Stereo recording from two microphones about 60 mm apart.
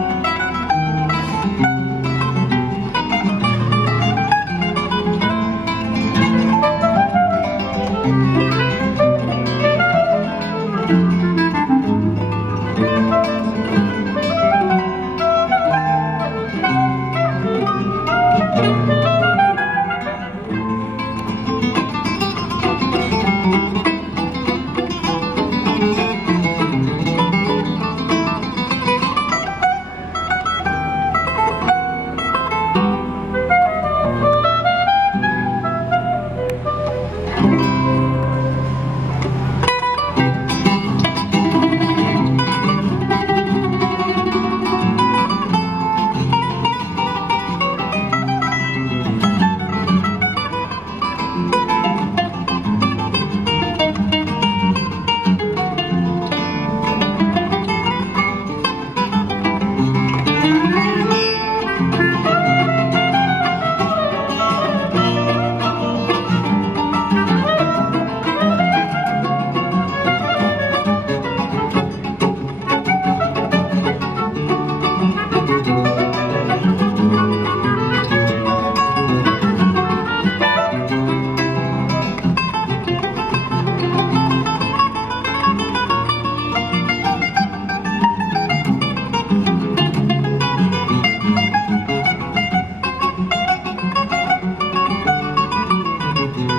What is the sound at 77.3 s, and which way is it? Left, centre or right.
Music, left.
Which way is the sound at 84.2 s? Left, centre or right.
Left.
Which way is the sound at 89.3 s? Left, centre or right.
Left.